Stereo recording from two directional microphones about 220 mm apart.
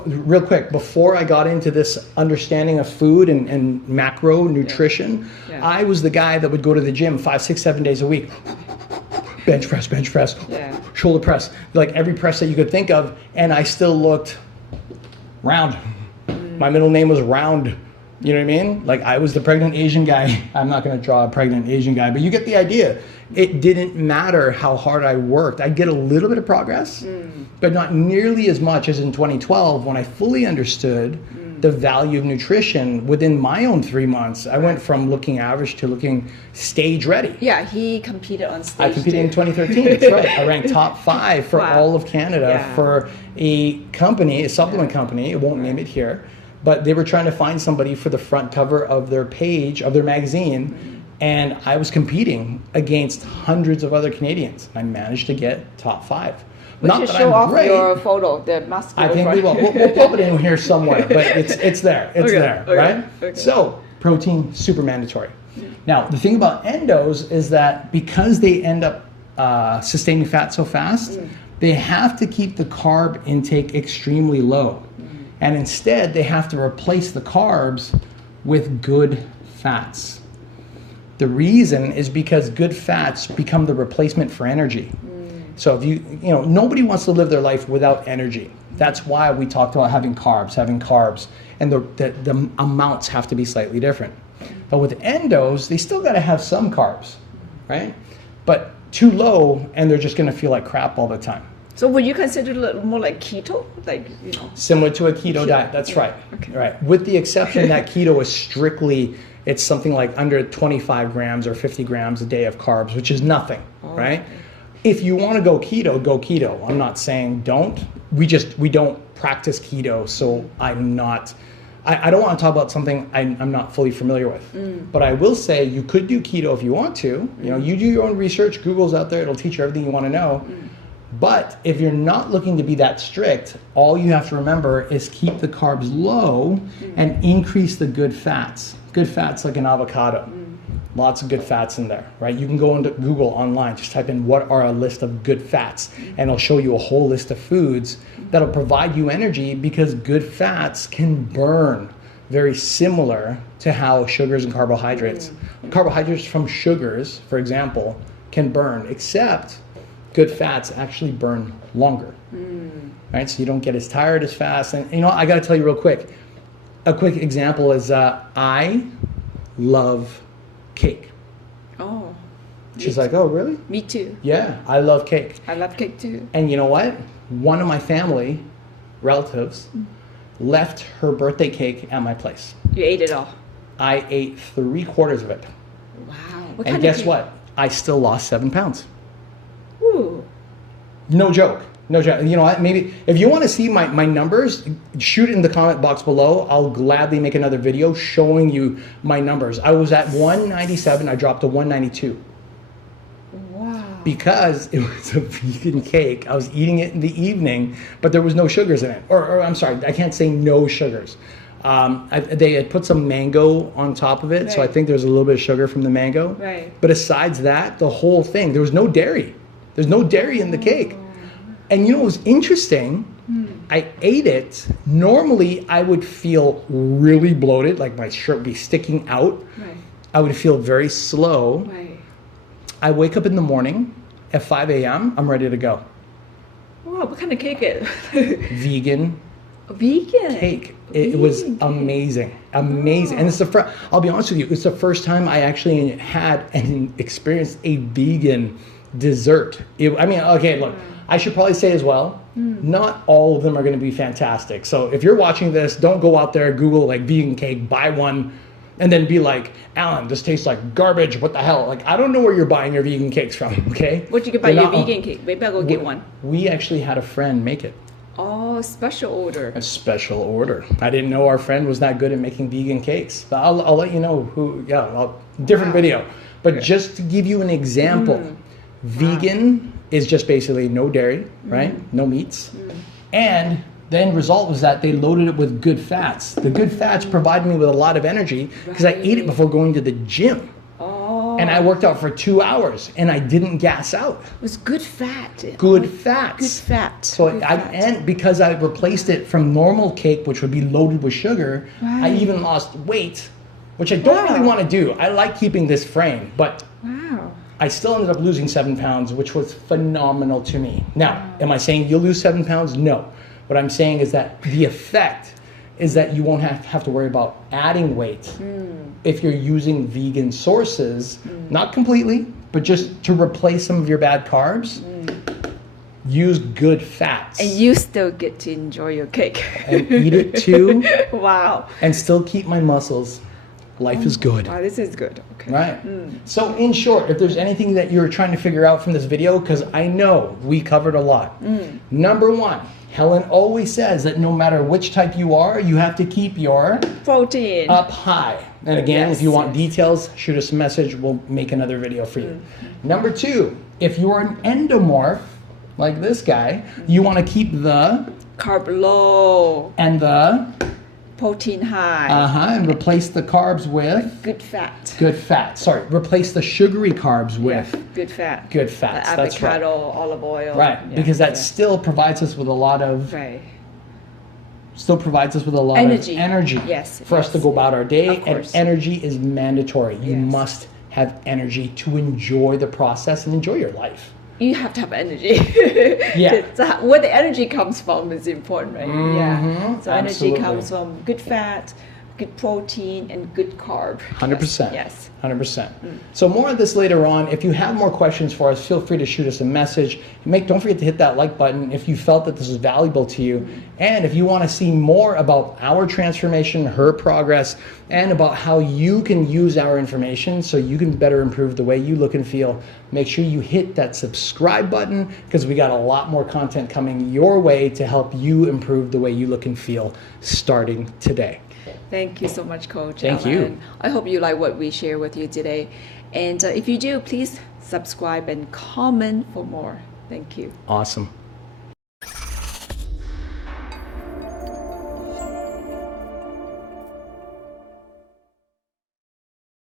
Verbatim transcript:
Real quick, before I got into this understanding of food and, and macro nutrition, yeah. Yeah. I was the guy that would go to the gym five, six, seven days a week. Bench press, bench press, yeah. shoulder press, like every press that you could think of, and I still looked round. Mm. My middle name was Round. You know what I mean? Like I was the pregnant Asian guy. I'm not going to draw a pregnant Asian guy, but you get the idea. It didn't matter how hard I worked. I'd get a little bit of progress, mm. but not nearly as much as in twenty twelve when I fully understood mm. the value of nutrition within my own three months. I went from looking average to looking stage ready. Yeah, he competed on stage. I competed too. in twenty thirteen. That's right. I ranked top five for wow. all of Canada yeah. for a company, a supplement yeah. company. I won't name it here. But they were trying to find somebody for the front cover of their page, of their magazine, mm-hmm. and I was competing against hundreds of other Canadians. I managed to get top five. We Not should that show I'm off great. your photo, the muscular. I think front. we will. We'll, we'll pop it in here somewhere, but it's it's there. It's okay, there, okay, right? Okay. So protein, super mandatory. Yeah. Now, the thing about endos is that because they end up uh, sustaining fat so fast, mm. they have to keep the carb intake extremely low. And instead, they have to replace the carbs with good fats. The reason is because good fats become the replacement for energy. Mm. So if you, you know, nobody wants to live their life without energy. That's why we talked about having carbs, having carbs, and the, the, the amounts have to be slightly different. But with endos, they still got to have some carbs, right? But too low, and they're just going to feel like crap all the time. So would you consider it more like keto, like you know? Similar to a keto, keto. diet. That's yeah. right. Okay. Right. With the exception that keto is strictly, it's something like under twenty-five grams or fifty grams a day of carbs, which is nothing, oh, right? Okay. If you want to go keto, go keto. I'm not saying don't. We just we don't practice keto, so I'm not. I, I don't want to talk about something I'm, I'm not fully familiar with. Mm. But I will say you could do keto if you want to. Mm. You know, you do your own research. Google's out there. It'll teach you everything you want to know. Mm. But if you're not looking to be that strict, all you have to remember is keep the carbs low mm. and increase the good fats. Good fats like an avocado. Mm. Lots of good fats in there, right? You can go into Google online, just type in what are a list of good fats, mm. and it'll show you a whole list of foods that'll provide you energy because good fats can burn very similar to how sugars and carbohydrates. Mm. Carbohydrates from sugars, for example, can burn, except good fats actually burn longer, mm. right? So you don't get as tired as fast. And you know, I got to tell you real quick. A quick example is uh, I love cake. Oh. She's like, oh, really? Me too. Yeah, I love cake. I love cake too. And you know what? One of my family relatives mm. left her birthday cake at my place. You ate it all? I ate three quarters of it. Wow. What and guess what? I still lost seven pounds. Ooh. No joke. No joke. You know what? Maybe if you want to see my, my numbers, shoot it in the comment box below. I'll gladly make another video showing you my numbers. I was at one ninety-seven. I dropped to one ninety-two. Wow. Because it was a vegan cake. I was eating it in the evening, but there was no sugars in it. Or, or I'm sorry, I can't say no sugars. Um, I, they had put some mango on top of it, right. So I think there's a little bit of sugar from the mango. Right. But besides that, the whole thing, there was no dairy. There's no dairy in the cake. And you know what was interesting? Mm. I ate it. Normally, I would feel really bloated, like my shirt would be sticking out. Right. I would feel very slow. Right. I wake up in the morning at five a.m., I'm ready to go. Wow, what kind of cake is it? Vegan. Vegan cake. It, Vegan it was amazing, amazing. Oh. And it's the first. I'll be honest with you, it's the first time I actually had and experienced a vegan dessert. It, I mean, okay, look, I should probably say as well, mm. not all of them are going to be fantastic. So if you're watching this, don't go out there, Google like vegan cake, buy one, and then be like, Alan, this tastes like garbage. What the hell? Like, I don't know where you're buying your vegan cakes from, okay? What you can buy They're your not, vegan cake? Maybe I'll go get one. We actually had a friend make it. Oh, special order. A special order. I didn't know our friend was that good at making vegan cakes. I'll, I'll let you know who, yeah, I'll, different wow. video. But okay. just to give you an example, mm. vegan wow. is just basically no dairy, right? Mm. No meats. Mm. And the end result was that they loaded it with good fats. The good fats provided me with a lot of energy because right. I ate it before going to the gym. Oh. And I worked out for two hours and I didn't gas out. It was good fat. Good fats. Good fat. So good I fat. And because I replaced it from normal cake, which would be loaded with sugar, right. I even lost weight, which I don't wow. really want to do. I like keeping this frame, but wow. I still ended up losing seven pounds, which was phenomenal to me. Now, wow. am I saying you'll lose seven pounds? No. What I'm saying is that the effect is that you won't have, have to worry about adding weight mm. if you're using vegan sources, mm. not completely, but just to replace some of your bad carbs. Mm. Use good fats. And you still get to enjoy your cake. And eat it too. Wow. And still keep my muscles. Life oh, is good. Wow, this is good. Okay. Right. Mm. So in short, if there's anything that you're trying to figure out from this video, because I know we covered a lot. Mm. Number one, Helen always says that no matter which type you are, you have to keep your protein up high. And again, yes, if you want yes. details, shoot us a message. We'll make another video for you. Mm-hmm. Number two, if you're an endomorph, like this guy, you want to keep the carb low and the protein high. Uh-huh, and replace the carbs with good fat. Good fat. Sorry, replace the sugary carbs with yeah, good fat. Good fats. The That's avocado, right. olive oil. Right, yeah, because that yeah. still provides us with a lot of right. still provides us with a lot energy. of energy yes, for yes. us to go about our day. And energy is mandatory. You yes. must have energy to enjoy the process and enjoy your life. You have to have energy. Yeah. So where the energy comes from is important, right? Mm-hmm. Yeah. So Absolutely. energy comes from good fat, good protein, and good carb. one hundred percent. Yes. one hundred percent. Mm. So more of this later on. If you have more questions for us, feel free to shoot us a message. Make, don't forget to hit that like button if you felt that this was valuable to you. Mm. And if you want to see more about our transformation, her progress, and about how you can use our information so you can better improve the way you look and feel, make sure you hit that subscribe button because we got a lot more content coming your way to help you improve the way you look and feel starting today. Thank you so much, Coach Thank Alan. you. I hope you like what we share with you today. And uh, if you do, please subscribe and comment for more. Thank you. Awesome.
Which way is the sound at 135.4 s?
50° left (ahead or behind).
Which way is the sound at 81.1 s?
50° left (ahead or behind).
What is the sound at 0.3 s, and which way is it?
Speech, 45° left (ahead or behind).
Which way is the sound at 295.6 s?
50° left (ahead or behind).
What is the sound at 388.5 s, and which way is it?
Speech, 50° left (ahead or behind).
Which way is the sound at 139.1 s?
50° left (ahead or behind).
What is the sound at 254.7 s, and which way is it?
Speech, 50° left (ahead or behind).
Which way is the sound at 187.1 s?
40° left (ahead or behind).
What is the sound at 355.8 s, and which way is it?
Speech, 50° left (ahead or behind).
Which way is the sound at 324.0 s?
50° left (ahead or behind).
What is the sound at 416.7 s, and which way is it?
Speech, 50° left (ahead or behind).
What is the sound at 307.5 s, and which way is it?
Speech, 45° left (ahead or behind).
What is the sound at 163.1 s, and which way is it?
Speech, 45° left (ahead or behind).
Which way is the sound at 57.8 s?
20° left (ahead or behind).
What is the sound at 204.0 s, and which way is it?
Speech, 45° left (ahead or behind).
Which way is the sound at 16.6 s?
45° left (ahead or behind).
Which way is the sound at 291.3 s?
45° left (ahead or behind).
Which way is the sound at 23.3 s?
50° left (ahead or behind).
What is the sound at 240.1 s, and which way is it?
A woman's voice, 45° left (ahead or behind).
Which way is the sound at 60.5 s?
45° left (ahead or behind).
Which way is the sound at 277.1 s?
45° left (ahead or behind).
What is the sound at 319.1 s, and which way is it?
Speech, 45° left (ahead or behind).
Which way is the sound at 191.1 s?
50° left (ahead or behind).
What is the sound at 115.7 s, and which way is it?
Speech, 45° left (ahead or behind).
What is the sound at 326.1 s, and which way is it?
Speech, 50° left (ahead or behind).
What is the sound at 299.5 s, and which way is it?
Speech, 50° left (ahead or behind).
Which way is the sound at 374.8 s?
45° left (ahead or behind).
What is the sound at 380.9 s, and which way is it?
Speech, 45° left (ahead or behind).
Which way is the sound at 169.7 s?
50° left (ahead or behind).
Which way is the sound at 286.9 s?
50° left (ahead or behind).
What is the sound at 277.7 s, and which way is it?
Speech, 50° left (ahead or behind).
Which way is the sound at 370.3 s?
50° left (ahead or behind).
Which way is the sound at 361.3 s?
50° left (ahead or behind).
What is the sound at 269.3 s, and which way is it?
Speech, 50° left (ahead or behind).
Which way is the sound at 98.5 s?
50° left (ahead or behind).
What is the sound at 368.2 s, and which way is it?
Speech, 50° left (ahead or behind).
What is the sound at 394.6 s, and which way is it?
Speech, 50° left (ahead or behind).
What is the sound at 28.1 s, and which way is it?
A man's voice, 45° left (ahead or behind).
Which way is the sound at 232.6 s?
50° left (ahead or behind).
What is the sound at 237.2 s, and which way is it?
A woman's voice, 40° left (ahead or behind).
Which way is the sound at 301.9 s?
45° left (ahead or behind).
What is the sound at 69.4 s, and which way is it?
Speech, 50° left (ahead or behind).